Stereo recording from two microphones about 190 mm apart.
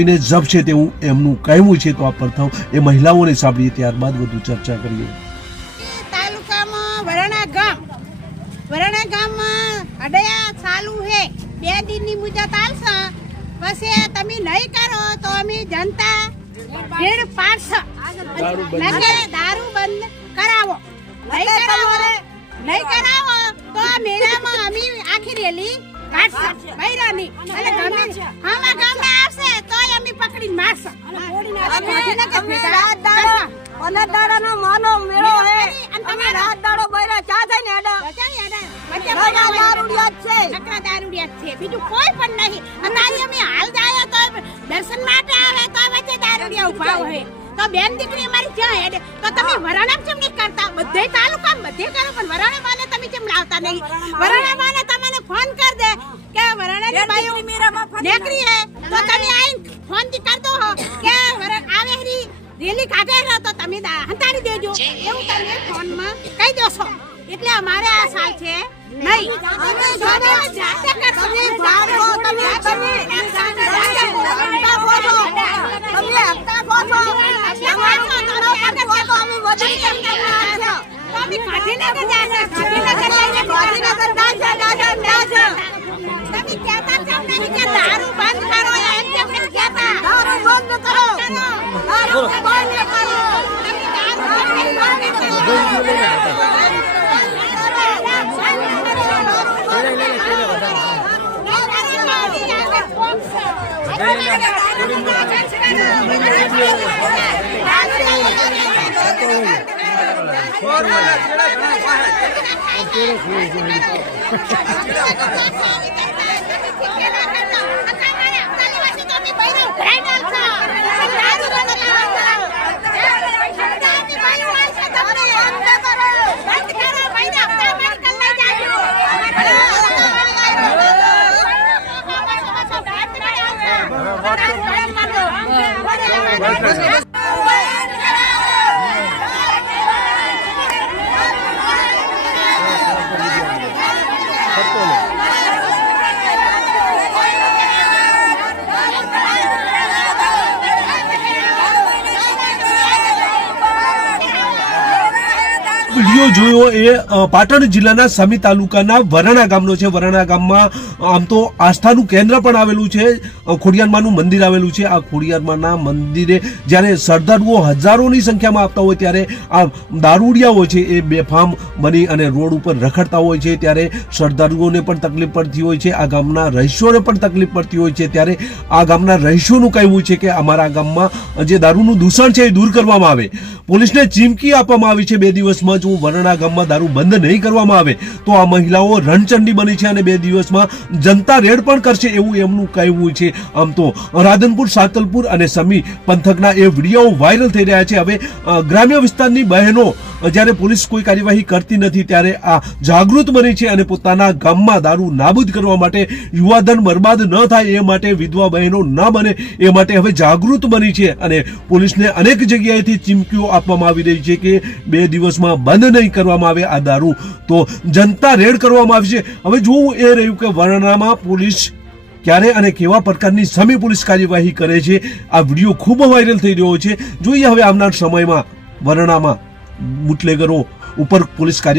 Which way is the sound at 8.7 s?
Centre (ahead or behind).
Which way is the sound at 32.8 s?
15° left (ahead or behind).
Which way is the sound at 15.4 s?
5° right (ahead or behind).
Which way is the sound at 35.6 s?
10° right (ahead or behind).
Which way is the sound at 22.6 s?
5° right (ahead or behind).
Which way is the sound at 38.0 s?
10° right (ahead or behind).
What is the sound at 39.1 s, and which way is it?
Speech, 20° left (ahead or behind).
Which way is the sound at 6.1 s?
Centre (ahead or behind).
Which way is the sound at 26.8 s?
Centre (ahead or behind).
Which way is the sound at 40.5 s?
5° right (ahead or behind).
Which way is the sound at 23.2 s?
Centre (ahead or behind).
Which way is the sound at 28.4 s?
5° right (ahead or behind).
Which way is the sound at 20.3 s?
5° right (ahead or behind).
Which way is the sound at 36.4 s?
10° left (ahead or behind).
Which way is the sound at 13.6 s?
Centre (ahead or behind).